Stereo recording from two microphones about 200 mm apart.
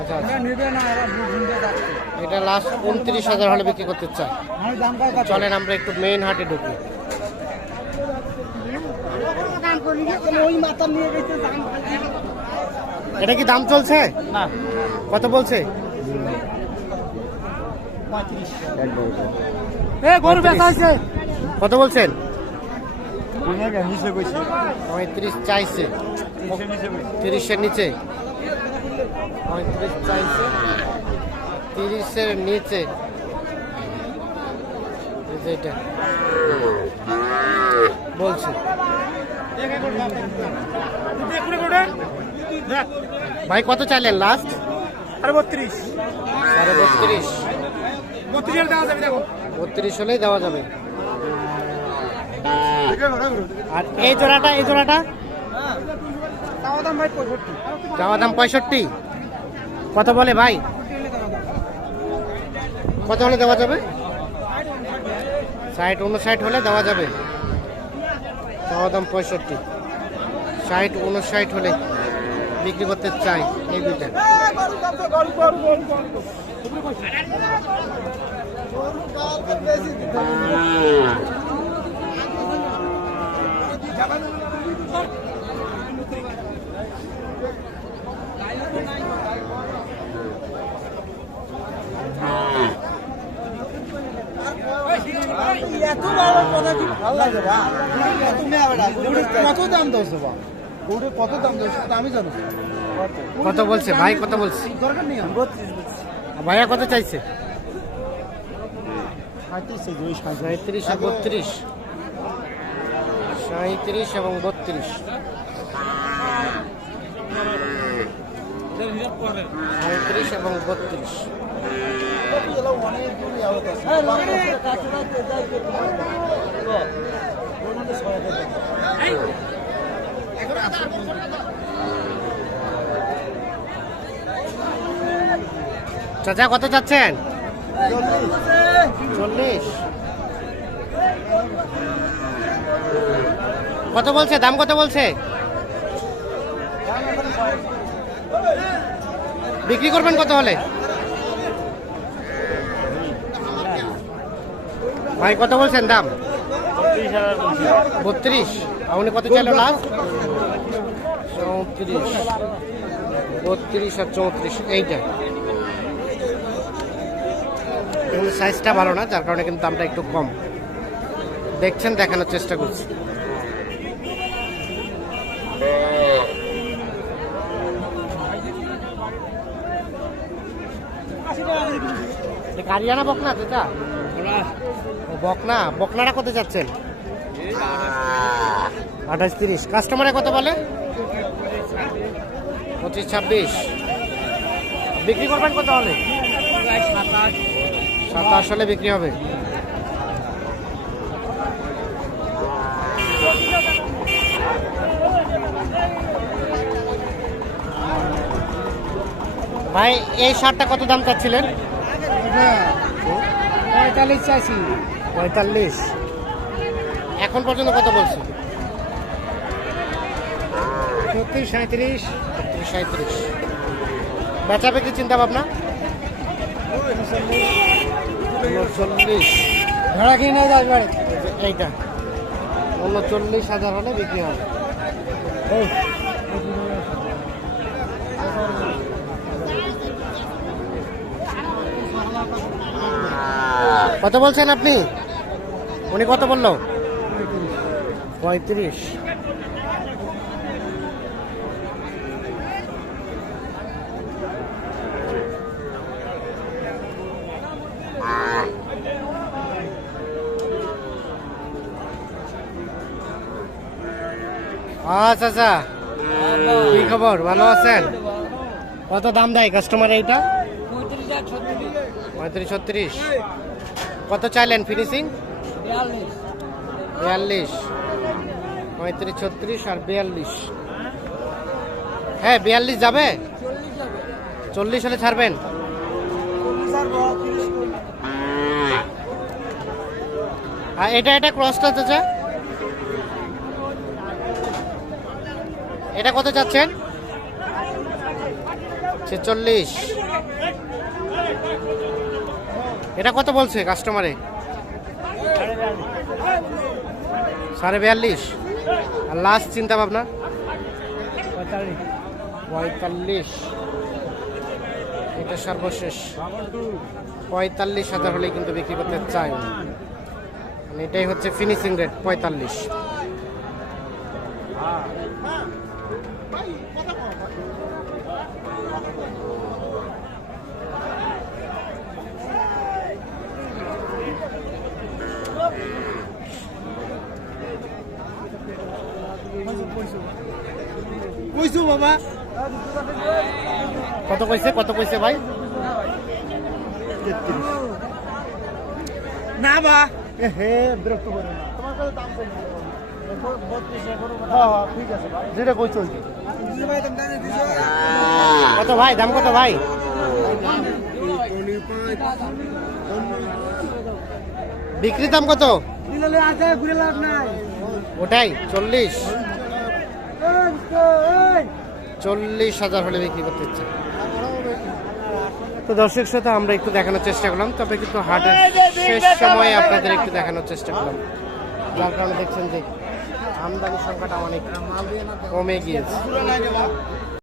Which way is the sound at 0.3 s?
50° right (ahead or behind).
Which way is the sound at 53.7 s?
10° right (ahead or behind).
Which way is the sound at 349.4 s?
60° right (ahead or behind).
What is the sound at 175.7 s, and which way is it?
Livestock, 35° right (ahead or behind).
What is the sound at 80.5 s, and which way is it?
Cattle, 35° right (ahead or behind).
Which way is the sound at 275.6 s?
30° left (ahead or behind).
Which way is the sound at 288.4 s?
5° right (ahead or behind).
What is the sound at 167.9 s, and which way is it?
A man's voice, centre (ahead or behind).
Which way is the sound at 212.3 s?
45° right (ahead or behind).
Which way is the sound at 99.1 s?
55° right (ahead or behind).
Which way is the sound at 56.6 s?
15° right (ahead or behind).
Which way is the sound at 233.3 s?
25° right (ahead or behind).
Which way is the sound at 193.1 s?
Centre (ahead or behind).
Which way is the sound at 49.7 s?
5° left (ahead or behind).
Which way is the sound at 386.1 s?
40° left (ahead or behind).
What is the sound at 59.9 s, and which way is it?
Speech, 15° right (ahead or behind).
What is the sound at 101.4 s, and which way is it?
Speech, 55° right (ahead or behind).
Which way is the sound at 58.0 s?
Centre (ahead or behind).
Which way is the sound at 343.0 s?
25° right (ahead or behind).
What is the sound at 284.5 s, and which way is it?
Speech, centre (ahead or behind).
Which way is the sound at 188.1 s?
5° right (ahead or behind).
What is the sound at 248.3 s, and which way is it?
A man's voice, 15° right (ahead or behind).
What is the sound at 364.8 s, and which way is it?
Speech, centre (ahead or behind).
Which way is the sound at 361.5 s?
50° right (ahead or behind).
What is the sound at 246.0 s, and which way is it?
A man's voice, 10° right (ahead or behind).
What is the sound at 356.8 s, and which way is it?
Speech, 50° left (ahead or behind).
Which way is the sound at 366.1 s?
55° right (ahead or behind).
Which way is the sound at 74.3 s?
15° left (ahead or behind).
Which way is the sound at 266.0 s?
40° right (ahead or behind).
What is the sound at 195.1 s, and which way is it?
Speech, 5° right (ahead or behind).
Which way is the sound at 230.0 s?
30° right (ahead or behind).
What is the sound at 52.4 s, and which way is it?
Livestock, 20° right (ahead or behind).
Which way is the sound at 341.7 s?
60° right (ahead or behind).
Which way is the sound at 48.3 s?
60° right (ahead or behind).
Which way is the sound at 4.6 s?
45° right (ahead or behind).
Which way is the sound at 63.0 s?
5° left (ahead or behind).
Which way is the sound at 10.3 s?
45° left (ahead or behind).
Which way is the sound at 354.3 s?
30° left (ahead or behind).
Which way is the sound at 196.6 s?
55° right (ahead or behind).